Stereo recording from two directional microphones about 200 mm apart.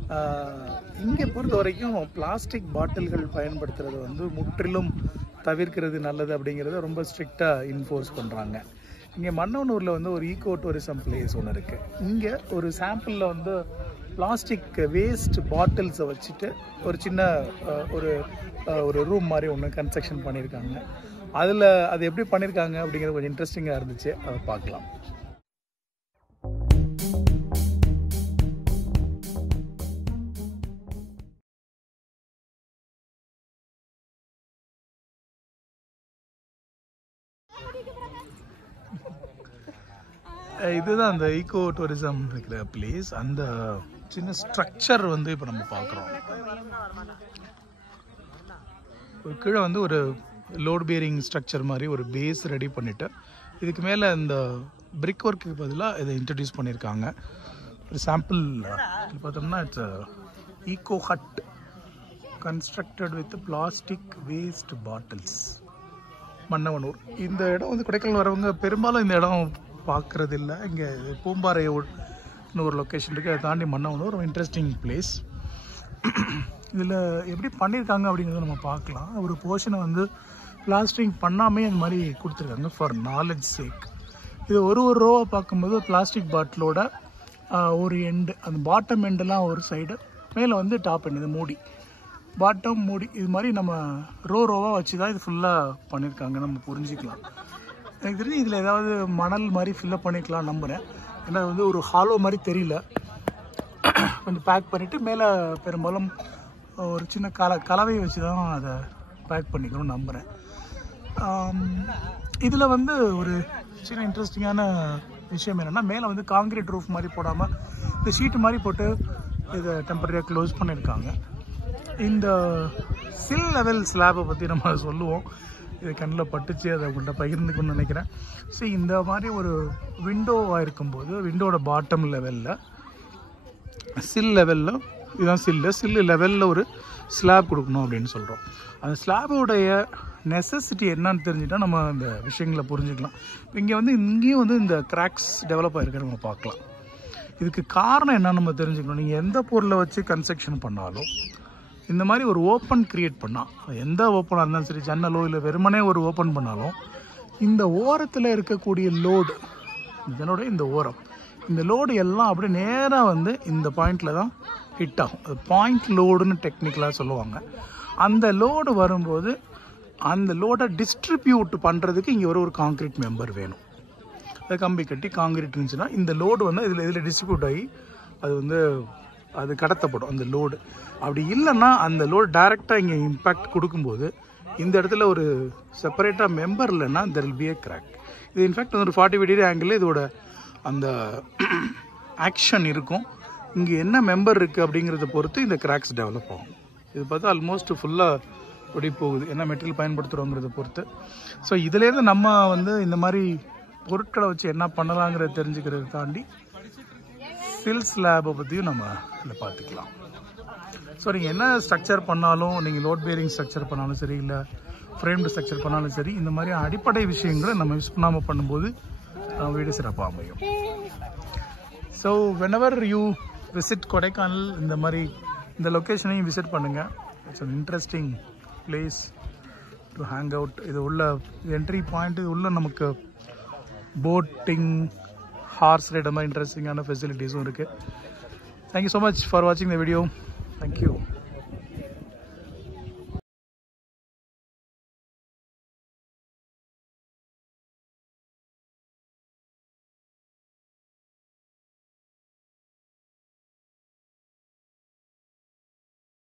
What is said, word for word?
இங்கே பொறுத்த வரைக்கும் பிளாஸ்டிக் பாட்டில்கள் பயன்படுத்துறது வந்து முற்றிலும் தவிர்க்கிறது நல்லது அப்படிங்கிறத ரொம்ப ஸ்ட்ரிக்டாக இன்ஃபோர்ஸ் பண்ணுறாங்க. இங்கே மன்னவனூரில் வந்து ஒரு ஈகோ டூரிசம் பிளேஸ் ஒன்று இருக்குது. இங்கே ஒரு சாம்பிளில் வந்து பிளாஸ்டிக் வேஸ்ட் பாட்டில்ஸை வச்சுட்டு ஒரு சின்ன ஒரு ஒரு ரூம் மாதிரி ஒன்று கன்ஸ்ட்ரக்ஷன் பண்ணியிருக்காங்க. அதில் அது எப்படி பண்ணியிருக்காங்க அப்படிங்கிறது கொஞ்சம் இன்ட்ரெஸ்டிங்காக இருந்துச்சு, அதை பார்க்கலாம். இதுதான் அந்த ஈகோ டூரிசம் இருக்கிற பிளேஸ். அந்த சின்ன ஸ்ட்ரக்சர் வந்து இப்போ நம்ம பார்க்குறோம். ஒரு கீழே வந்து ஒரு லோட் பேரிங் ஸ்ட்ரக்சர் மாதிரி ஒரு பேஸ் ரெடி பண்ணிவிட்டு இதுக்கு மேலே இந்த பிரிக் ஒர்க்கு பதிலாக இதை இன்ட்ரடியூஸ் பண்ணியிருக்காங்க. ஒரு சாம்பிள் பார்த்தோம்னா it's ego hurt constructed with plastic waste bottles, Mannavanur. இந்த இடம் வந்து கொடைக்கானல் வரவங்க பெரும்பாலும் இந்த இடம் பார்க்குறது இல்லை. இங்கே பூம்பாறை ஒரு லொக்கேஷன் இருக்குது, அதை தாண்டி மன்னவனூர் ஒரு இன்ட்ரெஸ்டிங் பிளேஸ். இதில் எப்படி பண்ணியிருக்காங்க அப்படிங்கிறத நம்ம பார்க்கலாம். ஒரு போர்ஷனை வந்து பிளாஸ்டிக் பண்ணாமே அந்த மாதிரி கொடுத்துருக்காங்க ஃபார் நாலேஜ் சேக். இது ஒரு ஒரு ரோவை பார்க்கும்போது பிளாஸ்டிக் பாட்டிலோட ஒரு எண்டு, அந்த பாட்டம் எண்டெல்லாம் ஒரு சைடு, மேலே வந்து டாப் எண்டு, இது மூடி, பாட்டம் மூடி, இது மாதிரி நம்ம ரோ ரோவாக வச்சு தான் இது ஃபுல்லாக பண்ணியிருக்காங்க. நம்ம புரிஞ்சிக்கலாம். எனக்கு தெரிஞ்சு இதில் ஏதாவது மணல் மாதிரி ஃபில்லப் பண்ணிக்கலாம் நம்புகிறேன். ஏன்னா வந்து ஒரு ஹாலோ மாதிரி தெரியல. கொஞ்சம் பேக் பண்ணிவிட்டு மேலே பெரும்பாலும் ஒரு சின்ன கல கலவையை வச்சு தான் அதை பேக் பண்ணிக்கணும்னு நம்புகிறேன். இதில் வந்து ஒரு சின்ன இன்ட்ரெஸ்டிங்கான விஷயம் என்னென்னா, மேலே வந்து காங்கிரீட் ரூஃப் மாதிரி போடாமல் இந்த ஷீட்டு மாதிரி போட்டு இதை டெம்பரரியாக க்ளோஸ் பண்ணியிருக்காங்க. இந்த சில் லெவல் ஸ்லாபை பற்றி நம்ம சொல்லுவோம். இது கண்ணில் பட்டுச்சு, அதை உங்கள்கிட்ட பகிர்ந்துக்கணும்னு நினைக்கிறேன். ஸோ இந்த மாதிரி ஒரு விண்டோவாக இருக்கும்போது விண்டோட பாட்டம் லெவலில் சில் லெவலில், இதுதான் சில்லு, சில்லு லெவலில் ஒரு ஸ்லாப் கொடுக்கணும் அப்படின்னு சொல்கிறோம். அந்த ஸ்லாபோடைய நெசசிட்டி என்னன்னு தெரிஞ்சுட்டா நம்ம அந்த விஷயங்களை புரிஞ்சுக்கலாம். இங்கே வந்து இங்கேயும் வந்து இந்த கிராக்ஸ் டெவலப் ஆகிருக்க நம்ம பார்க்கலாம். இதுக்கு காரணம் என்னன்னு நம்ம தெரிஞ்சுக்கணும். நீங்கள் எந்த பொருளை வச்சு கன்ஸ்ட்ரக்ஷன் பண்ணாலும் இந்த மாதிரி ஒரு ஓப்பன் க்ரியேட் பண்ணால், எந்த ஓப்பனாக இருந்தாலும் சரி, ஜன்னலோ இல்லை வெறுமனே ஒரு ஓப்பன் பண்ணாலும் இந்த ஓரத்தில் இருக்கக்கூடிய லோடு, இதனோட இந்த ஓரம், இந்த லோடு எல்லாம் அப்படியே நேராக வந்து இந்த பாயிண்டில் தான் ஹிட் ஆகும். அது பாயிண்ட் லோடுன்னு டெக்னிக்கலாக சொல்லுவாங்க. அந்த லோடு வரும்போது அந்த லோடை டிஸ்ட்ரிபியூட் பண்ணுறதுக்கு இங்கே ஒரு ஒரு காங்கிரீட் மெம்பர் வேணும். அதை கம்பி கட்டி காங்கிரீட் இருந்துச்சுன்னா இந்த லோடு வந்து இதில் இதில் டிஸ்ட்ரிபியூட் ஆகி அது வந்து அது கடத்தப்படும் அந்த லோடு. அப்படி இல்லைன்னா அந்த லோடு டைரெக்டாக இங்கே இம்பேக்ட் கொடுக்கும்போது இந்த இடத்துல ஒரு செப்பரேட்டாக மெம்பர் இல்லைன்னா there will B A crack. இது இன்ஃபேக்ட் ஒரு ஃபார்ட்டி ஃபைவ் டிகிரி ஆங்கிளில் இதோட அந்த ஆக்ஷன் இருக்கும். இங்கே என்ன மெம்பர் இருக்குது அப்படிங்கிறத பொறுத்து இந்த கிராக்ஸ் டெவலப் ஆகும். இது பார்த்தா ஆல்மோஸ்ட் ஃபுல்லாக ஒடி போகுது, என்ன மெட்டீரியல் பயன்படுத்துகிறோங்கிறத பொறுத்து. ஸோ இதுலேருந்து நம்ம வந்து இந்த மாதிரி பொருட்களை வச்சு என்ன பண்ணலாங்கிறத தெரிஞ்சுக்கிறத தாண்டி சில் ஸ்லாபை பற்றியும் நம்ம இதில் பார்த்துக்கலாம். ஸோ நீங்கள் என்ன ஸ்ட்ரக்சர் பண்ணாலும், நீங்கள் லோட் பேரிங் ஸ்ட்ரக்சர் பண்ணாலும் சரி, இல்லை ஃப்ரேம்டு ஸ்ட்ரக்சர் பண்ணாலும் சரி, இந்த மாதிரி அடிப்படை விஷயங்களை நம்ம யூஸ் பண்ணாமல் பண்ணும்போது வீடு சிறப்பாக அமையும். So whenever you visit Kodaikanal, இந்த மாதிரி இந்த லொக்கேஷனையும் விசிட் பண்ணுங்கள். It's an interesting place to hang out. இது உள்ள என்ட்ரி பாயிண்ட், இது உள்ள நமக்கு போட்டிங், ஹார்ஸ் ரைட் மாதிரி இன்ட்ரெஸ்டிங்கான ஃபெசிலிட்டிஸும் இருக்குது. தேங்க்யூ ஸோ மச் ஃபார் வாட்சிங் த வீடியோ. தேங்க்யூ.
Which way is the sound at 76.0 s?
15° left (ahead or behind).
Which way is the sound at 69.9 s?
15° left (ahead or behind).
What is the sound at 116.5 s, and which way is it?
Speech, 10° left (ahead or behind).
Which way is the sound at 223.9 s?
25° left (ahead or behind).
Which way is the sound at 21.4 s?
Centre (ahead or behind).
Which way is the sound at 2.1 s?
Centre (ahead or behind).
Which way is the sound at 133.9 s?
5° left (ahead or behind).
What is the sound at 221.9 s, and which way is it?
A man's voice, 5° left (ahead or behind).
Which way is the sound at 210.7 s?
10° left (ahead or behind).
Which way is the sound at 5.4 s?
Centre (ahead or behind).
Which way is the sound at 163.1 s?
5° left (ahead or behind).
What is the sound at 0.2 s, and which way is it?
A man's voice, centre (ahead or behind).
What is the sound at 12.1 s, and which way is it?
A man's voice, centre (ahead or behind).